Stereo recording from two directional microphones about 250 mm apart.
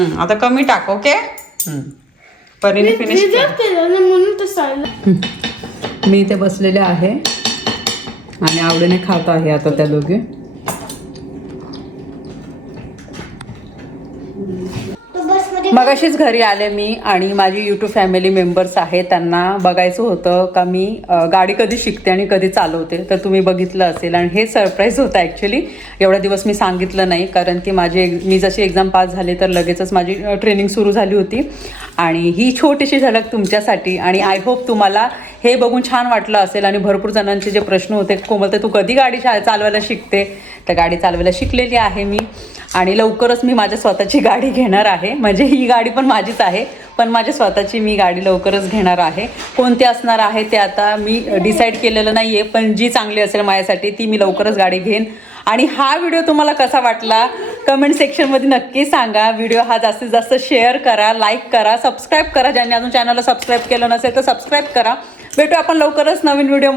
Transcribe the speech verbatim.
आता कमी टाक. ओके. परीने फिनिश केलं. मी इथे बसलेले आहे आणि आवडीने खात आहे आता त्या दोघे. मगाशीच घरी आले मी आणि माझी यूट्यूब फॅमिली मेंबर्स आहेत, त्यांना बघायचं होतं का मी गाडी कधी शिकते आणि कधी चालवते, तर तुम्ही बघितलं असेल. आणि हे सरप्राईज होतं ॲक्च्युली. एवढा दिवस मी सांगितलं नाही कारण की माझी मी जशी एक्झाम पास झाली तर लगेचच माझी ट्रेनिंग सुरू झाली होती. आणि ही छोटीशी झलक तुमच्यासाठी. आणि आय होप तुम्हाला हे बघून छान वाटलं असेल. आणि भरपूर जणांचे जे प्रश्न होते, कोमल तू कधी गाडी चालवायला शिकते, तर गाडी चालवायला शिकलेली आहे मी. आणि लवकरच मी माझ्या स्वतःची गाडी घेणार आहे. म्हणजे ही गाडी पण माझीच आहे, पण माझ्या स्वतःची मी गाडी लवकरच घेणार आहे. कोणती असणार आहे ते आता मी डिसाईड केलेलं नाही आहे, पण जी चांगली असेल माझ्यासाठी ती मी लवकरच गाडी घेईन. आणि हा व्हिडिओ तुम्हाला कसा वाटला कमेंट सेक्शनमध्ये नक्की सांगा. व्हिडिओ हा जास्तीत जास्त शेअर करा, लाईक करा, सबस्क्राईब करा. ज्यांनी अजून चॅनलला सबस्क्राईब केलं नसेल तर सबस्क्राईब करा. भेटू आपण लवकरच नवीन व्हिडिओ.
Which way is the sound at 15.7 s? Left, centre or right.
Centre.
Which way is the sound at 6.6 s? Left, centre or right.
Centre.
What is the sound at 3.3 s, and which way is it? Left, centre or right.
A woman's voice, left.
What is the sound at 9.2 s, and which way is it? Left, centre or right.
Speech, centre.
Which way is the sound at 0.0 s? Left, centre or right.
Centre.